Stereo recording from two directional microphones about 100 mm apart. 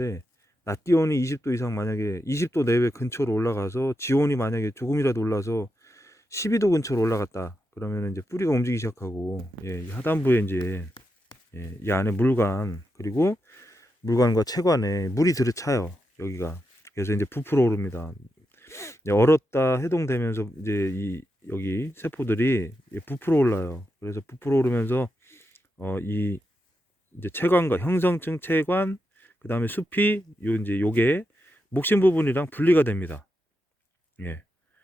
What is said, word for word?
낮 기온이 이십 도 이상 만약에 이십 도 내외 근처로 올라가서 지온이 만약에 조금이라도 올라서 십이 도 근처로 올라갔다 그러면 이제 뿌리가 움직이기 시작하고, 예, 이 하단부에 이제, 예, 이 안에 물관, 그리고 물관과 채관에 물이 들이차요, 여기가. 그래서 이제 부풀어 오릅니다. 얼었다 해동되면서 이제 이 여기 세포들이 부풀어 올라요. 그래서 부풀어 오르면서 어 이 이제 채관과 형성층 채관, 그 다음에 숲이 요 이제 요게 목심 부분이랑 분리가 됩니다. 예.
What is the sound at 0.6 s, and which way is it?
Speech, 30° left (ahead or behind).